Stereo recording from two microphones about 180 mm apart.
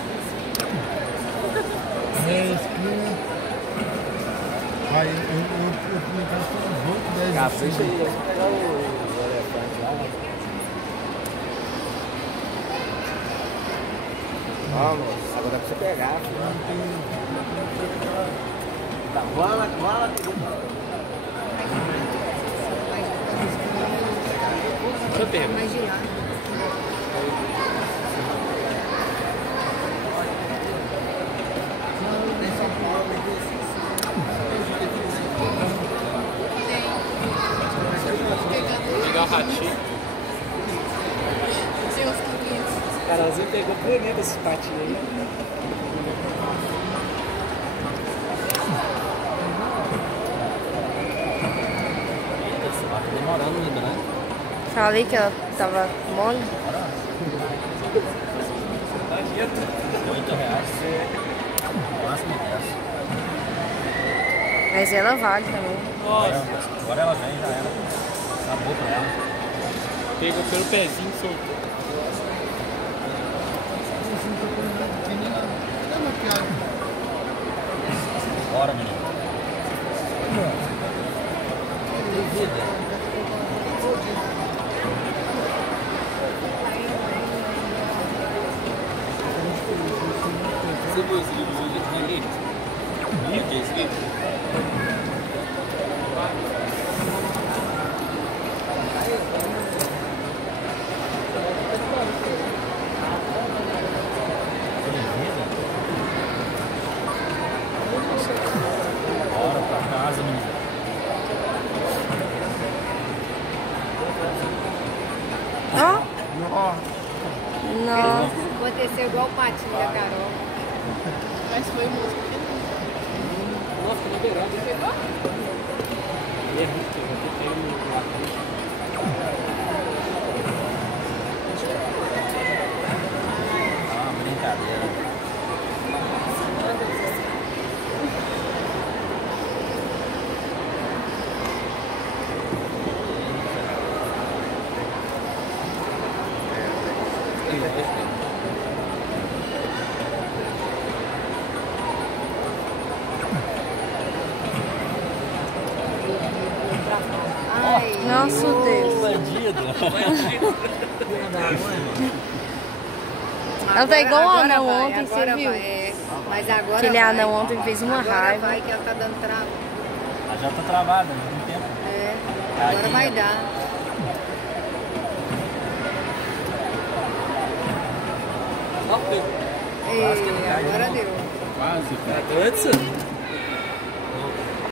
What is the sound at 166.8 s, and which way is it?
A woman's voice, 10° left (ahead or behind).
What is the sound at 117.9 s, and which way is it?
Speech, 10° left (ahead or behind).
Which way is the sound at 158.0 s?
15° left (ahead or behind).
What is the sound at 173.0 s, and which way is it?
Speech, 40° right (ahead or behind).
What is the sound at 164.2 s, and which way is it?
Speech, 40° right (ahead or behind).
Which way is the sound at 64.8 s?
15° left (ahead or behind).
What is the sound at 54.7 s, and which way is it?
Speech, 10° left (ahead or behind).